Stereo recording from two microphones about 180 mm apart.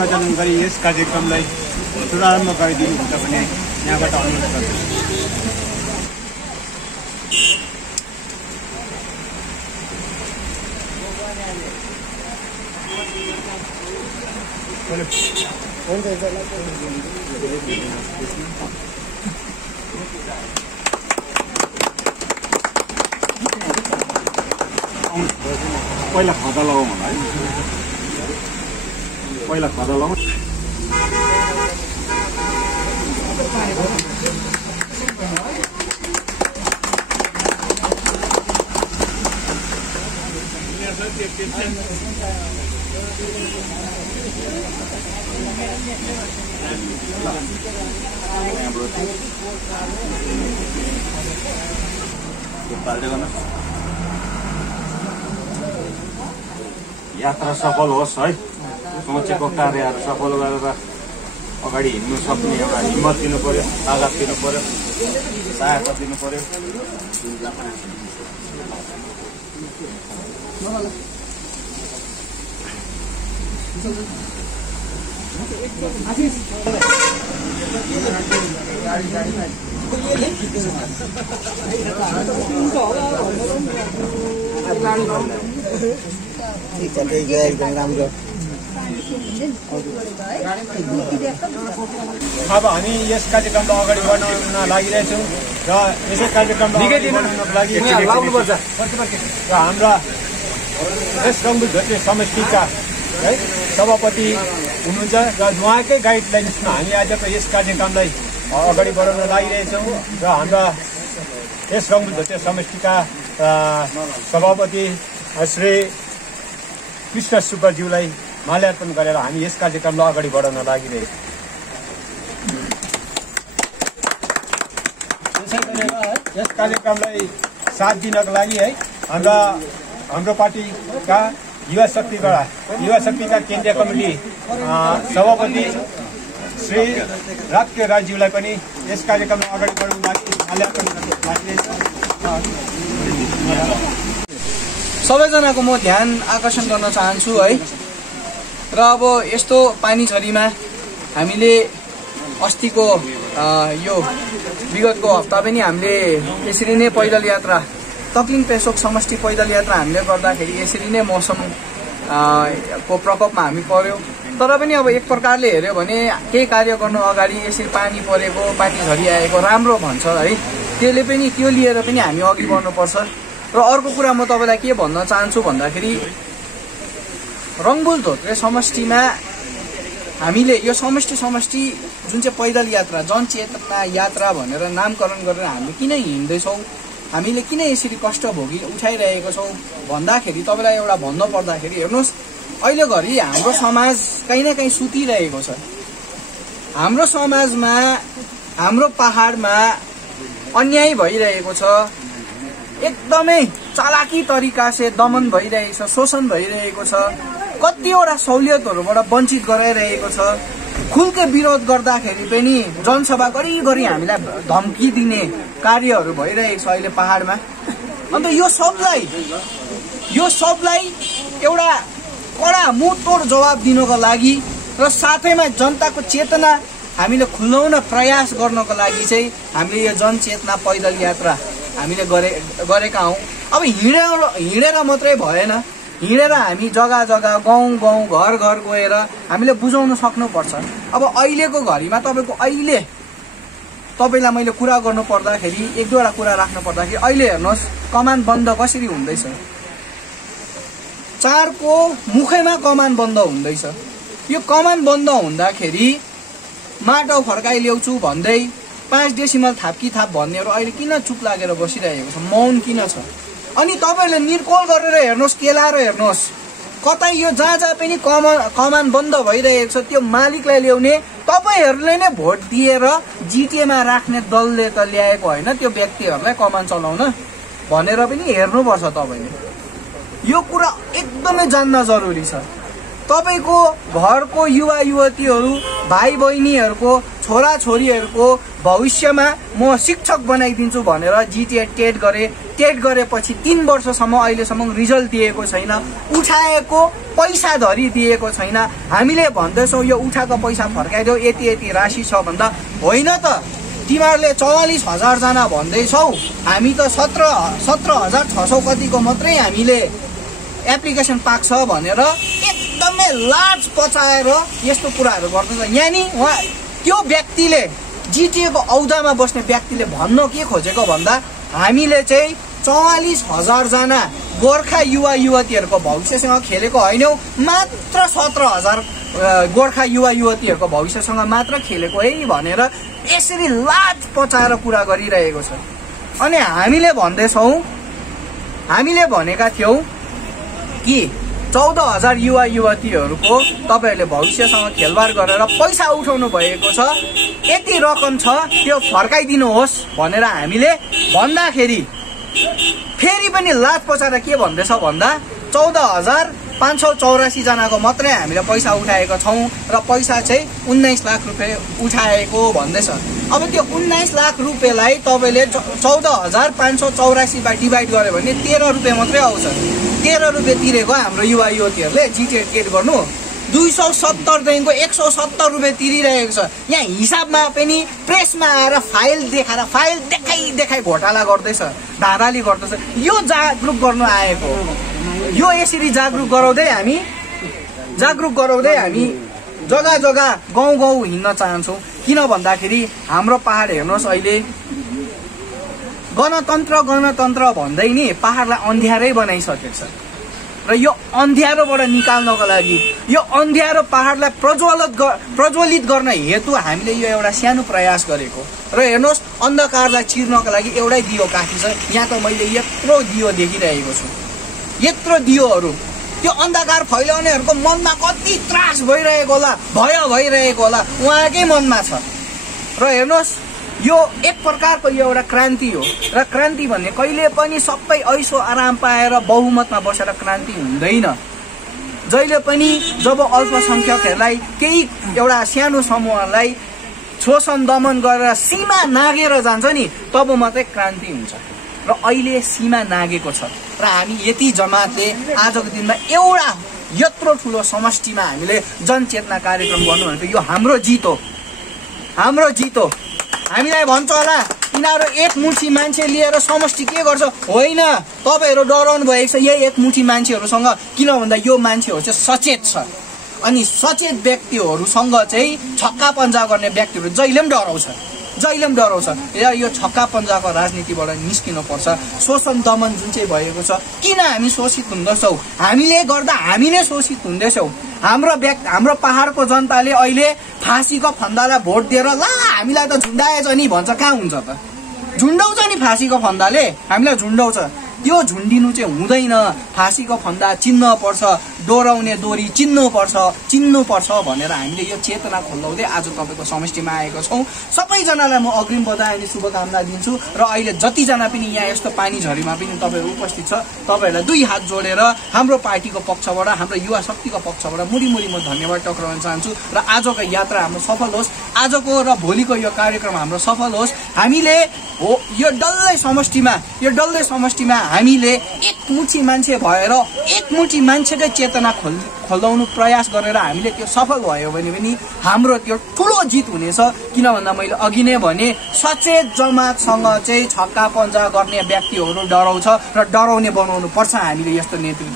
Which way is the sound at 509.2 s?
5° left (ahead or behind).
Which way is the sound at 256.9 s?
15° left (ahead or behind).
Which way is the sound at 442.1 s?
10° left (ahead or behind).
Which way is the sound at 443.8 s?
30° left (ahead or behind).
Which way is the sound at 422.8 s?
15° left (ahead or behind).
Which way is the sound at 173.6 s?
10° left (ahead or behind).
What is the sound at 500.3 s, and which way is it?
Speech, 5° left (ahead or behind).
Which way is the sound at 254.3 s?
5° left (ahead or behind).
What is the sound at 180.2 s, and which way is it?
Speech, 10° left (ahead or behind).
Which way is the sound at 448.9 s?
5° left (ahead or behind).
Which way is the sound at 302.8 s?
10° left (ahead or behind).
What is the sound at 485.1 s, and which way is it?
Speech, 5° left (ahead or behind).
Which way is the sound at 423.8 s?
25° left (ahead or behind).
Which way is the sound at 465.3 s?
5° left (ahead or behind).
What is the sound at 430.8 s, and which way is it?
A man's voice, 5° left (ahead or behind).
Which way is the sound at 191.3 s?
15° left (ahead or behind).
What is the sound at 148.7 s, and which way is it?
Speech, 5° left (ahead or behind).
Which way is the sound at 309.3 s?
20° left (ahead or behind).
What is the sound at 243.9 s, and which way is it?
A man's voice, 15° left (ahead or behind).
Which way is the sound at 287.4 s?
25° left (ahead or behind).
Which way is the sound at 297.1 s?
Centre (ahead or behind).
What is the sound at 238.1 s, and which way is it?
A man's voice, 30° left (ahead or behind).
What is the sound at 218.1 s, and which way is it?
Speech, 15° left (ahead or behind).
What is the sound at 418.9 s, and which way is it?
Speech, 10° left (ahead or behind).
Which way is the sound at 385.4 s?
15° left (ahead or behind).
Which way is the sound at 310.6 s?
10° left (ahead or behind).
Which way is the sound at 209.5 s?
20° left (ahead or behind).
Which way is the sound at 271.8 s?
15° left (ahead or behind).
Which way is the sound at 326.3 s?
15° left (ahead or behind).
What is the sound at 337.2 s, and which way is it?
Speech, 15° left (ahead or behind).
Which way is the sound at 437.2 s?
Centre (ahead or behind).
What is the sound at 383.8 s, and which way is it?
A man's voice, 15° left (ahead or behind).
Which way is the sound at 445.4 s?
15° left (ahead or behind).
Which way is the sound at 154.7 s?
10° left (ahead or behind).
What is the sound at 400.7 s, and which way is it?
A man's voice, 15° left (ahead or behind).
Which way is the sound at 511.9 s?
5° left (ahead or behind).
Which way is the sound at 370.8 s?
10° left (ahead or behind).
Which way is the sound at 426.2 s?
10° left (ahead or behind).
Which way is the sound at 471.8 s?
10° left (ahead or behind).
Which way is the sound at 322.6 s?
15° left (ahead or behind).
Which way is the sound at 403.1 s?
5° left (ahead or behind).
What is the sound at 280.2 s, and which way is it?
A woman's voice, 20° left (ahead or behind).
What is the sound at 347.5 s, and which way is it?
Speech, 10° left (ahead or behind).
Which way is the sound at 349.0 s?
10° left (ahead or behind).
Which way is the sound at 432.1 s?
20° left (ahead or behind).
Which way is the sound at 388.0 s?
15° left (ahead or behind).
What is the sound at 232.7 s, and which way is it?
A man's voice, 5° left (ahead or behind).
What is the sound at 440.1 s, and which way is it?
A man's voice, 5° right (ahead or behind).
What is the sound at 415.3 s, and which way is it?
A man's voice, centre (ahead or behind).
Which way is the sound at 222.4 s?
10° left (ahead or behind).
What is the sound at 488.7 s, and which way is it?
Speech, 5° left (ahead or behind).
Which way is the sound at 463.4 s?
15° left (ahead or behind).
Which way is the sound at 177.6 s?
10° left (ahead or behind).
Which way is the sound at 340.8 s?
15° left (ahead or behind).